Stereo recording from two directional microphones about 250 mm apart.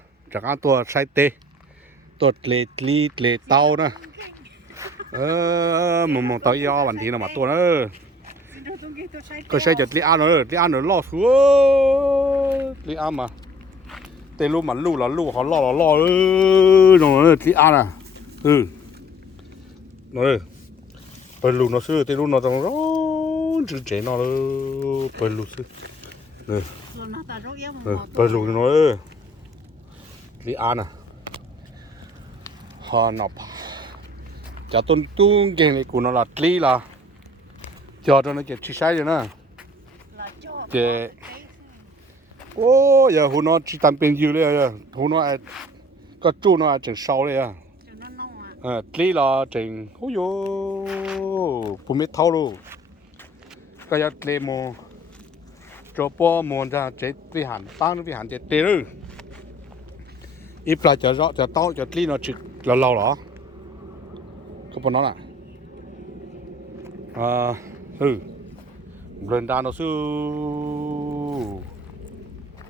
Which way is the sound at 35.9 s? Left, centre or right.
Right.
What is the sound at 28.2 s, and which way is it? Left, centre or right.
Speech, left.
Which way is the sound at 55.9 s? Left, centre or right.
Centre.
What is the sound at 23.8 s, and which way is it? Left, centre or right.
Speech, left.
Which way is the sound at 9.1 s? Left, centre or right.
Right.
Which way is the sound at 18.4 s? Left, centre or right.
Centre.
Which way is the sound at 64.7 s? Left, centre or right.
Right.